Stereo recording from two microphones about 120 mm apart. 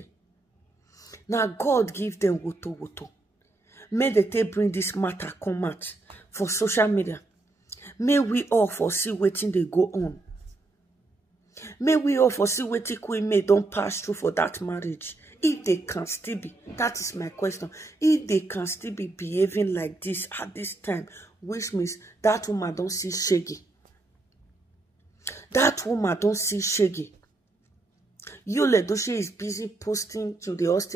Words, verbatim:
Now God give them woto woto. May they take bring this matter come out for social media. May we all foresee waiting they go on. May we all foresee waiting Queen May don't pass through for that marriage. If they can still be, that is my question. If they can still be behaving like this at this time, which means that woman don't see shaggy. That woman don't see shaggy. Yul Edochie is busy posting to the Austin.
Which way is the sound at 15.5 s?
25° left (ahead or behind).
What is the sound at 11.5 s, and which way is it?
Speech, 25° left (ahead or behind).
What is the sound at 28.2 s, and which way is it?
A woman's voice, 25° left (ahead or behind).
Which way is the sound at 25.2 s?
20° left (ahead or behind).